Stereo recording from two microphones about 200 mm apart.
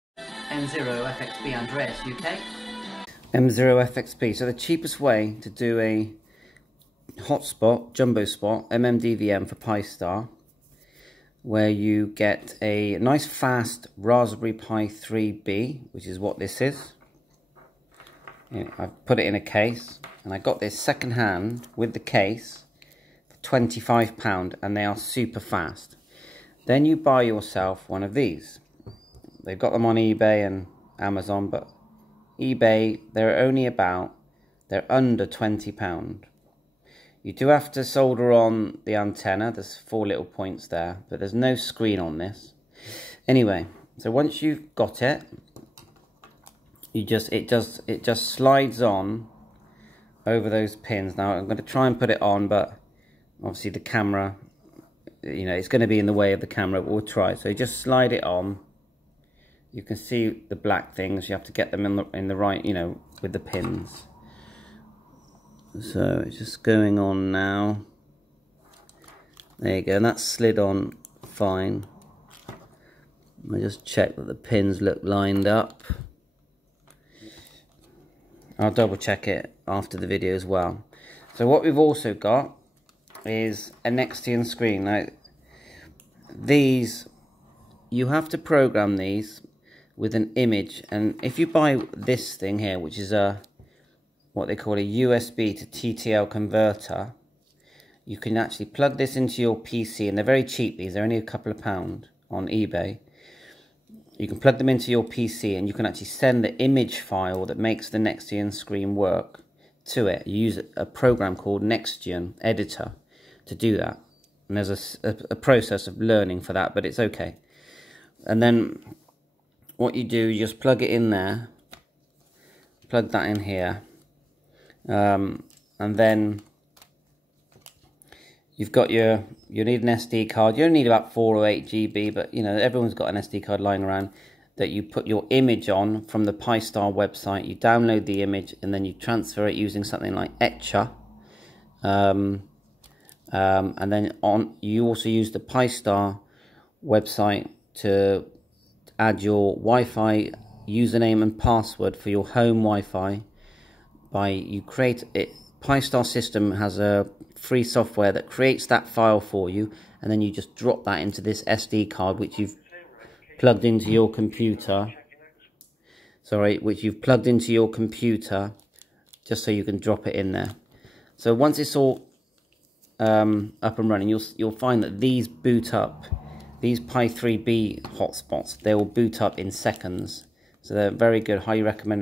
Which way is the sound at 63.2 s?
10° left (ahead or behind).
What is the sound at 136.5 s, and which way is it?
Speech, centre (ahead or behind).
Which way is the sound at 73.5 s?
Centre (ahead or behind).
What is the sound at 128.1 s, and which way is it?
Speech, centre (ahead or behind).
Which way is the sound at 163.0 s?
5° left (ahead or behind).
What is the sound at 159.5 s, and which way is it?
Speech, centre (ahead or behind).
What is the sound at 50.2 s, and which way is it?
Speech, 5° left (ahead or behind).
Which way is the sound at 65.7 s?
Centre (ahead or behind).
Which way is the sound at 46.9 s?
10° left (ahead or behind).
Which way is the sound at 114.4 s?
Centre (ahead or behind).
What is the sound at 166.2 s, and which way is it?
Speech, centre (ahead or behind).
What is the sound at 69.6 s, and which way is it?
Speech, centre (ahead or behind).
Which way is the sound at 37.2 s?
5° left (ahead or behind).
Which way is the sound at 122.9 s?
Centre (ahead or behind).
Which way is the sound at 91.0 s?
Centre (ahead or behind).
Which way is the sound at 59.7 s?
10° left (ahead or behind).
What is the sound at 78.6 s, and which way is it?
Speech, 5° left (ahead or behind).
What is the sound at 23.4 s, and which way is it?
Speech, centre (ahead or behind).